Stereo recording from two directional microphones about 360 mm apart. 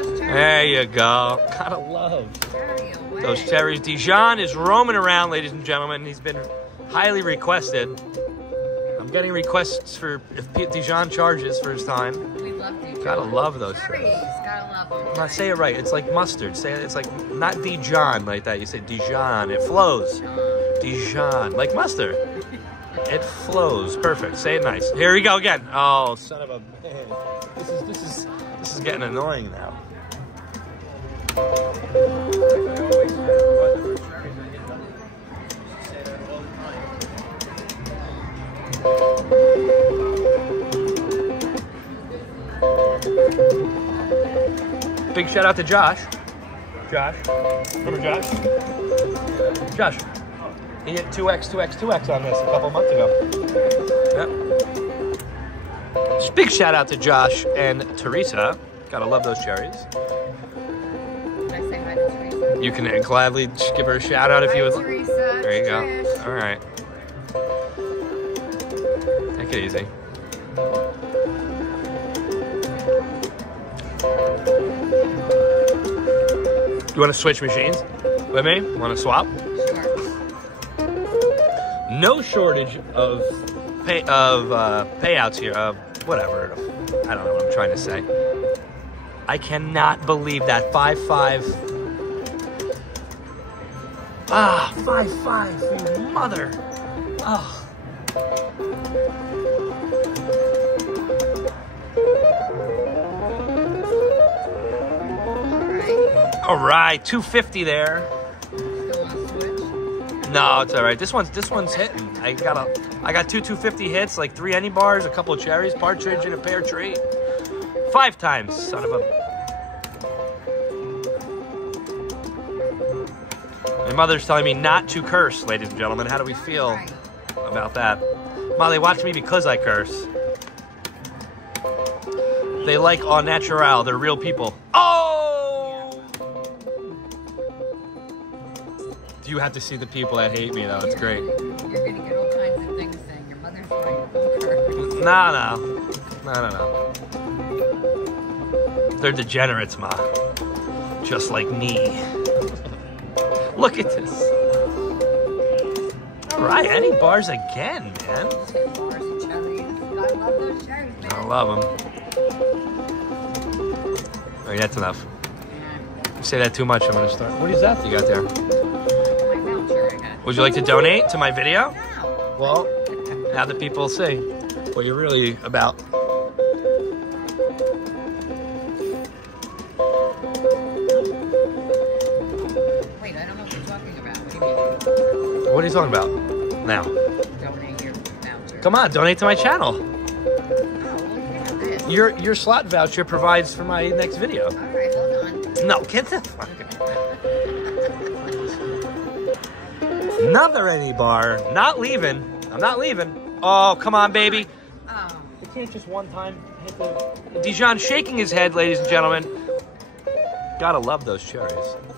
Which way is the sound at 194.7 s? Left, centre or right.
Left.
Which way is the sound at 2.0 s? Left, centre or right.
Centre.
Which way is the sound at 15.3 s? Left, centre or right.
Centre.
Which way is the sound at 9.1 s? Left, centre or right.
Centre.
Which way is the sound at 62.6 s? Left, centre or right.
Centre.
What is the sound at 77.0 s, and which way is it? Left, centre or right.
A man's voice, centre.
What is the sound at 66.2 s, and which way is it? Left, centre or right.
Speech, centre.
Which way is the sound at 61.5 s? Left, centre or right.
Left.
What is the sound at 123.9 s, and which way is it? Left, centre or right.
Speech, centre.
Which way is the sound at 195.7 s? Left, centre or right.
Centre.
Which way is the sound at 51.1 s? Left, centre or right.
Centre.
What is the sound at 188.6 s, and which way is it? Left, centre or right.
Speech, centre.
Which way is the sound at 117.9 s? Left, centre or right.
Centre.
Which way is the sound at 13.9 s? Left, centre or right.
Left.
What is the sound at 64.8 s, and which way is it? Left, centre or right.
Music, left.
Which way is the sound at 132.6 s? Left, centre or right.
Centre.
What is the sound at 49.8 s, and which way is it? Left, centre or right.
Speech, centre.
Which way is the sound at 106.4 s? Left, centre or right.
Centre.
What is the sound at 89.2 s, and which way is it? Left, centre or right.
A man's voice, centre.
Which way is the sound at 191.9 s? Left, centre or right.
Centre.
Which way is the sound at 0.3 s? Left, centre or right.
Centre.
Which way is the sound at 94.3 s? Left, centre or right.
Centre.